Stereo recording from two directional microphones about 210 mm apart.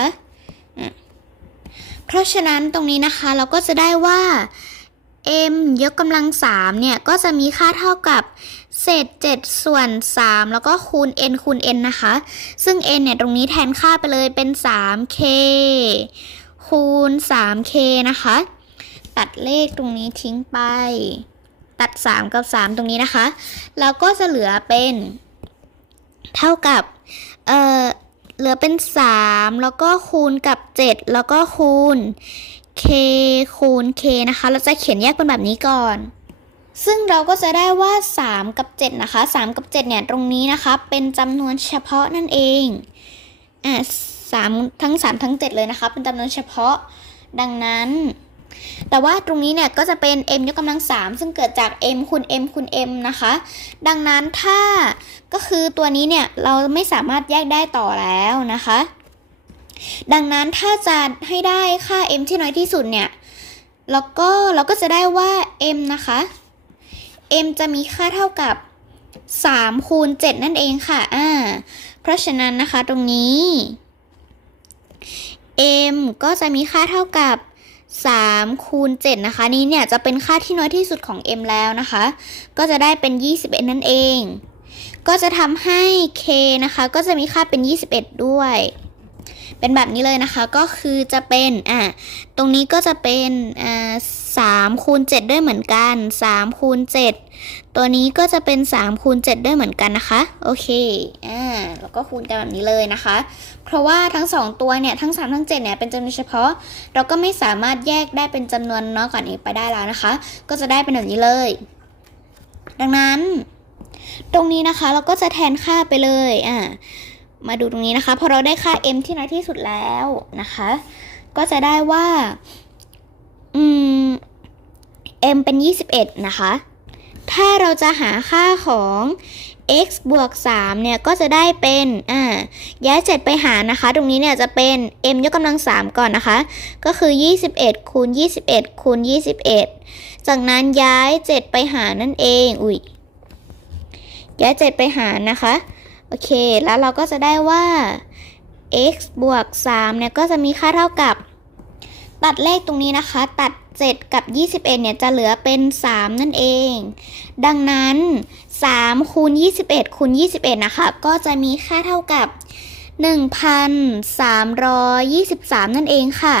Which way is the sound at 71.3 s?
20° right (ahead or behind).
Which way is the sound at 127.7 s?
35° right (ahead or behind).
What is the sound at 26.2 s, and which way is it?
A child's voice, 30° right (ahead or behind).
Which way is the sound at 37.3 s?
15° right (ahead or behind).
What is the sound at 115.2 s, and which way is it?
A woman's voice, 15° right (ahead or behind).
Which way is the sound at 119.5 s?
35° right (ahead or behind).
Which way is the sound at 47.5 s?
45° right (ahead or behind).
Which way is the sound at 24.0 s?
65° right (ahead or behind).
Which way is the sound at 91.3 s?
35° right (ahead or behind).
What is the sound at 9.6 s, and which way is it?
A woman's voice, 35° right (ahead or behind).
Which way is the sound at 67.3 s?
15° right (ahead or behind).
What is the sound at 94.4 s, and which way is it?
Speech, 30° right (ahead or behind).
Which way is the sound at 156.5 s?
15° right (ahead or behind).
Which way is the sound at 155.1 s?
35° right (ahead or behind).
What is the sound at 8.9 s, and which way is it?
A woman's voice, 80° right.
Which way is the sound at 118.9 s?
15° right (ahead or behind).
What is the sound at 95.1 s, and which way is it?
A woman's voice, 25° right (ahead or behind).